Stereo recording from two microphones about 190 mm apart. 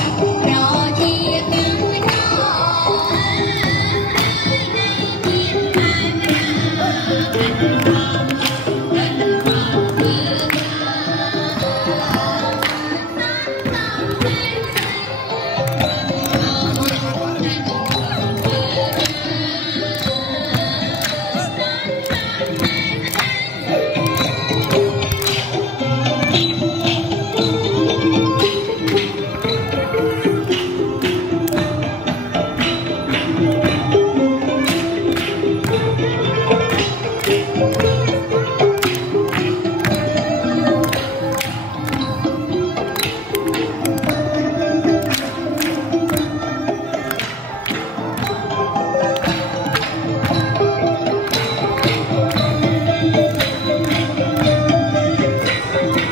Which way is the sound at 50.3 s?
75° left (ahead or behind).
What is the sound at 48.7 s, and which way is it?
Music, 40° left (ahead or behind).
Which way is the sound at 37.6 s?
50° right (ahead or behind).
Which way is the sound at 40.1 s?
50° right (ahead or behind).